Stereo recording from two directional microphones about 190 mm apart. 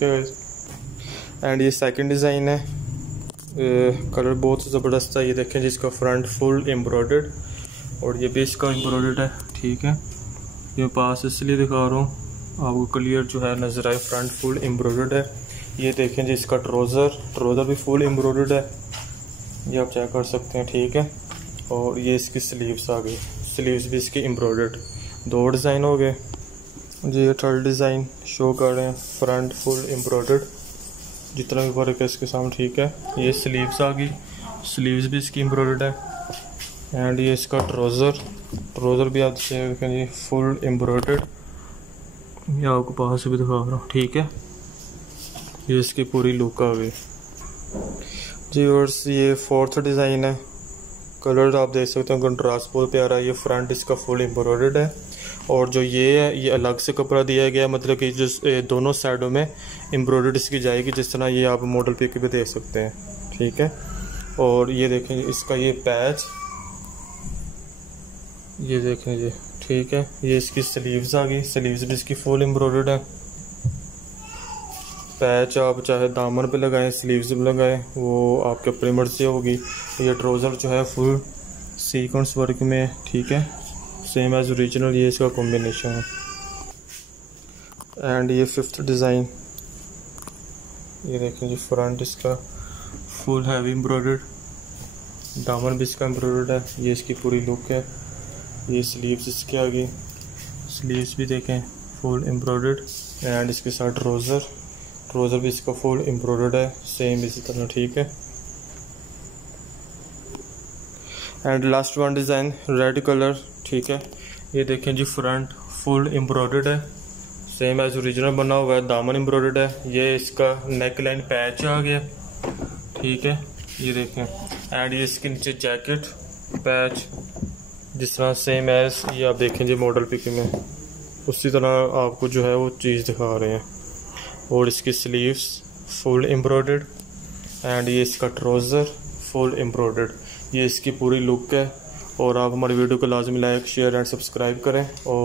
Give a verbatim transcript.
And ये second design है, colour बहुत ज़बरदस्त है। ये देखें जिसका फ्रंट फुल एम्ब्रॉयडर्ड और ये भी इसका एम्ब्रॉयडर्ड है, ठीक है। ये पास इसलिए दिखा रहा हूँ आपको क्लियर जो है नज़र आए, फ्रंट फुल एम्ब्रॉयडर्ड है। ये देखें जी इसका ट्राउज़र ट्राउज़र भी फुल एम्ब्रॉयडर्ड है, ये आप चेक कर सकते हैं, ठीक है। और ये इसकी स्लीव्स आ गई, स्लीव्स भी इसकी एम्ब्रॉयडर्ड। दो डिज़ाइन हो गए जी। ये थर्ड डिज़ाइन शो कर रहे हैं, फ्रंट फुल एम्ब्रॉयडर्ड, जितना भी वर्क है इसके सामने, ठीक है। ये स्लीव्स आ गई, स्लीव्स भी इसकी एम्ब्रॉयडर्ड है। एंड ये इसका ट्राउज़र ट्राउज़र भी आप देखें जी फुल एम्ब्रॉयडर्ड, ये आपको पास से भी दिखा रहा हूँ, ठीक है। ये इसकी पूरी लुक आ गई जी। और ये फोर्थ डिज़ाइन है, कलर आप देख सकते हैं कंट्रास्ट बहुत प्यारा है। ये फ्रंट इसका फुल एम्ब्रॉयडर्ड है और जो ये है ये अलग से कपड़ा दिया गया, मतलब कि जो दोनों साइडों में एम्ब्रॉयडर्ड इसकी जाएगी, जिस तरह ये आप मॉडल पिक भी देख सकते हैं, ठीक है। और ये देखें इसका ये पैच, ये देखें जी, ठीक है। ये इसकी स्लीव्स आ गई, स्लीव्स भी इसकी फुल एम्ब्रॉयडर्ड है। पैच आप चाहे दामन पे लगाएं, स्लीव्स पे लगाएं, वो आपके अपनी मर्जी होगी। ये ट्राउज़र जो है फुल सीक्वेंस वर्क में, ठीक है, सेम एज ओरिजिनल, ये इसका कॉम्बिनेशन है। एंड ये फिफ्थ डिज़ाइन, ये देखें जी फ्रंट इसका फुल हैवी एम्ब्रॉयडर्ड, दामन भी इसका एम्ब्रॉयडर्ड है। ये इसकी पूरी लुक है। ये स्लीव्स इसके आगे, स्लीव्स भी देखें फुल एम्ब्रॉयडर्ड। एंड इसके साथ ट्राउज़र ट्राउज़र भी इसका फुल एम्ब्रॉयडर्ड है, सेम इसी तरह, ठीक है। And last one design red colour, ठीक है। ये देखें जी फ्रंट फुल एम्ब्रॉयडर्ड है, सेम एज ओरिजिनल बना हुआ है, दामन एम्ब्रॉयडर्ड है। ये इसका नेक लाइन पैच आ गया, ठीक है, ये देखें। एंड ये इसके नीचे जैकेट पैच, जिस तरह सेम एज ये आप देखें जी मॉडल पिक में, उसी तरह आपको जो है वो चीज़ दिखा रहे हैं। और इसकी स्लीव्स फुल एम्ब्रॉयडर्ड एंड ये इसका ट्राउज़र फुल एम्ब्रॉयडर्ड, ये इसकी पूरी लुक है। और आप हमारी वीडियो को लाजमी लाइक शेयर एंड सब्सक्राइब करें। और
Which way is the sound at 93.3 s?
15° right (ahead or behind).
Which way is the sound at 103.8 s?
15° right (ahead or behind).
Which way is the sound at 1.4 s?
10° right (ahead or behind).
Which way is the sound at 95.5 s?
10° right (ahead or behind).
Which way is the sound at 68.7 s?
10° right (ahead or behind).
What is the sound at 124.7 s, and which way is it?
Speech, 10° right (ahead or behind).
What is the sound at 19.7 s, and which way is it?
Speech, 15° right (ahead or behind).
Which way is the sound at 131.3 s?
15° right (ahead or behind).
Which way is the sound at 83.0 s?
5° right (ahead or behind).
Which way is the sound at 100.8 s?
10° right (ahead or behind).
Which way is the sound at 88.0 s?
10° right (ahead or behind).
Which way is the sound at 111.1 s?
15° right (ahead or behind).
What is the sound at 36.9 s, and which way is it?
Speech, 10° right (ahead or behind).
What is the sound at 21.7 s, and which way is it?
Speech, 10° right (ahead or behind).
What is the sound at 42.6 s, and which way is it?
Speech, centre (ahead or behind).